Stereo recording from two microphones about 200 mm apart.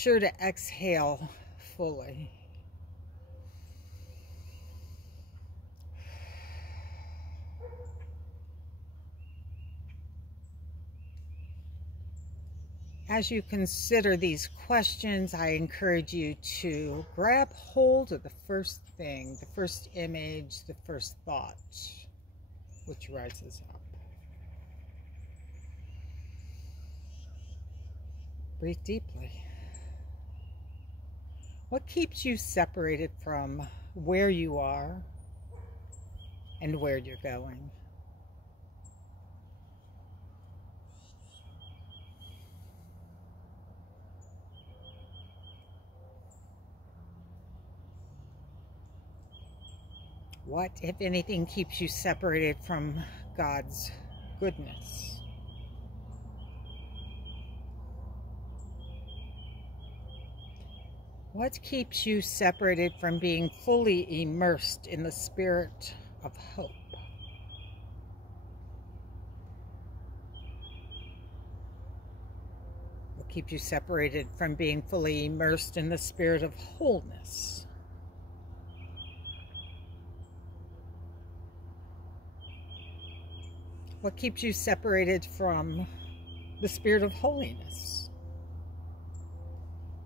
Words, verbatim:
Sure to exhale fully. As you consider these questions, I encourage you to grab hold of the first thing, the first image, the first thought, which rises up. Breathe deeply. What keeps you separated from where you are and where you're going? What, if anything, keeps you separated from God's goodness? What keeps you separated from being fully immersed in the spirit of hope? What keeps you separated from being fully immersed in the spirit of wholeness? What keeps you separated from the spirit of holiness?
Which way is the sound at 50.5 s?
50° left (ahead or behind).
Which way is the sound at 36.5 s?
50° left (ahead or behind).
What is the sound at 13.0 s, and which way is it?
Speech, 50° left (ahead or behind).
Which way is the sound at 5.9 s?
50° left (ahead or behind).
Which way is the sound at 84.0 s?
50° left (ahead or behind).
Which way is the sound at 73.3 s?
50° left (ahead or behind).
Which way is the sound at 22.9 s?
50° left (ahead or behind).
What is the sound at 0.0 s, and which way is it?
Speech, 50° left (ahead or behind).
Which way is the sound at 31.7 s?
50° left (ahead or behind).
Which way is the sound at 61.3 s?
50° left (ahead or behind).